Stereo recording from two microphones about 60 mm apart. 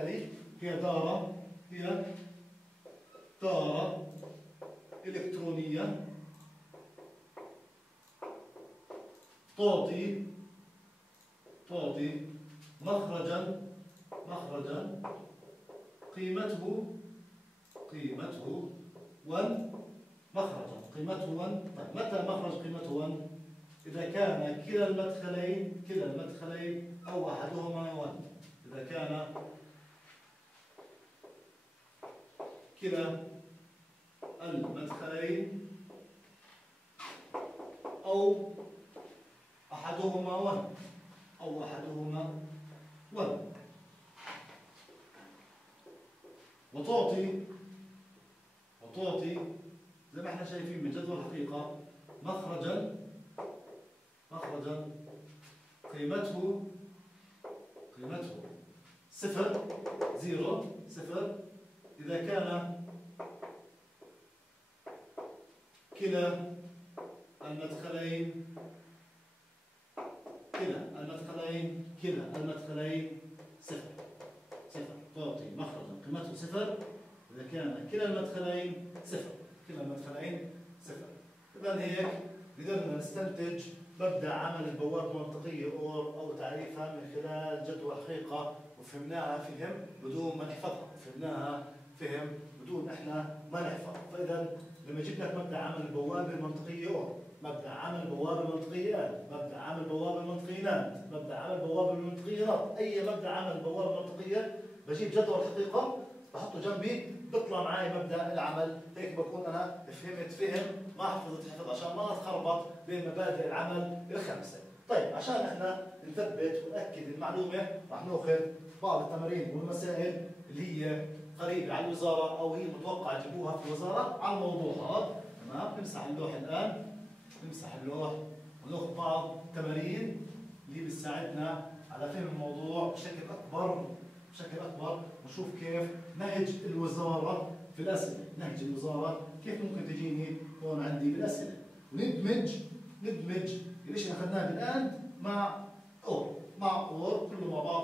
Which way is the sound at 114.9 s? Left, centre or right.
Centre.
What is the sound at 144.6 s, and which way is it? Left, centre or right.
Speech, centre.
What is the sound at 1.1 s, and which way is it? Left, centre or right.
Speech, centre.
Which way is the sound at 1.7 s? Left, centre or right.
Centre.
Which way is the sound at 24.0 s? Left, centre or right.
Centre.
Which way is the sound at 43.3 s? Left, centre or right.
Centre.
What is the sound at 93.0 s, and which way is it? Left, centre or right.
A man's voice, centre.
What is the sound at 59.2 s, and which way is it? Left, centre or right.
A man's voice, centre.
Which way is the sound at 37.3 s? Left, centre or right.
Centre.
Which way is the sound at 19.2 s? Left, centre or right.
Centre.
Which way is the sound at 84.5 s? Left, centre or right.
Centre.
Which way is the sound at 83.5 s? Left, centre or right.
Centre.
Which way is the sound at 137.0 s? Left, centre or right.
Centre.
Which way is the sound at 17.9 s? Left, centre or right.
Centre.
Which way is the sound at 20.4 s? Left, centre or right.
Centre.